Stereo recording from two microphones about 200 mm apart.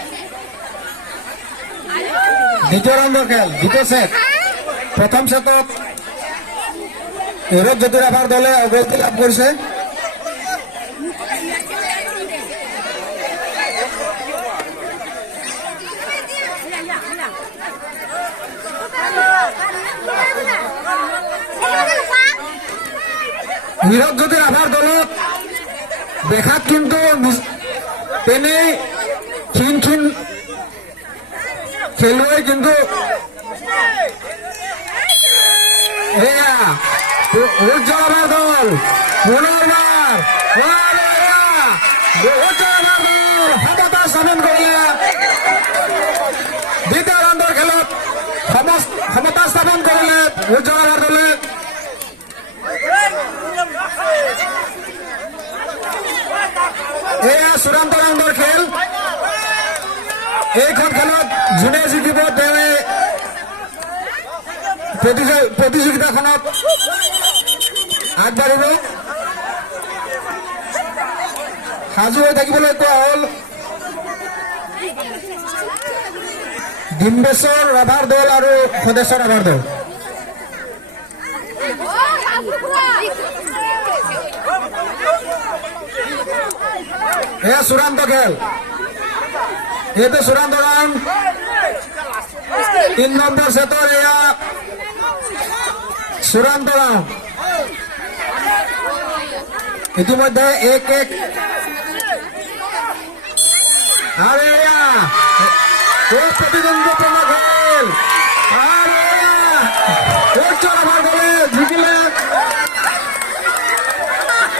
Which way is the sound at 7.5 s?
60° right (ahead or behind).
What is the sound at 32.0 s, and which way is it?
A man's voice, 60° right (ahead or behind).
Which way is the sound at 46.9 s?
60° right (ahead or behind).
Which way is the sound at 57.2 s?
60° right (ahead or behind).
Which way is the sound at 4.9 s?
65° right (ahead or behind).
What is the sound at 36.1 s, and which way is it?
A man's voice, 60° right (ahead or behind).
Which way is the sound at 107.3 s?
65° right (ahead or behind).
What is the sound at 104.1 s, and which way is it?
A man's voice, 65° right (ahead or behind).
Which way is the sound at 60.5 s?
65° right (ahead or behind).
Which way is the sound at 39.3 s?
60° right (ahead or behind).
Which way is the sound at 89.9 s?
65° right (ahead or behind).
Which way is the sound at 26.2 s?
60° right (ahead or behind).